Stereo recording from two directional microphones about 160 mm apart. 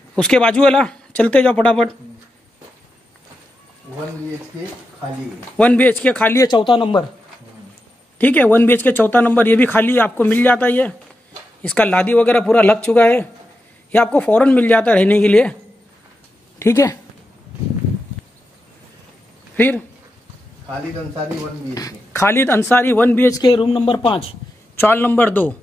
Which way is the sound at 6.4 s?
30° left (ahead or behind).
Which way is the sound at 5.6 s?
10° left (ahead or behind).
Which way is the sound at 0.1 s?
5° left (ahead or behind).